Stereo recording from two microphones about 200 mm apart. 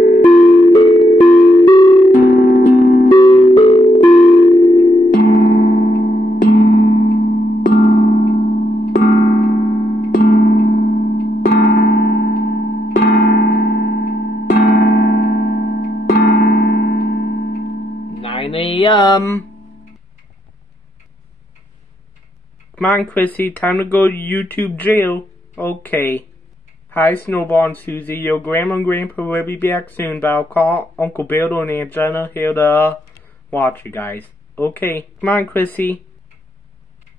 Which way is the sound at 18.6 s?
25° left (ahead or behind).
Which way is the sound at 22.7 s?
5° left (ahead or behind).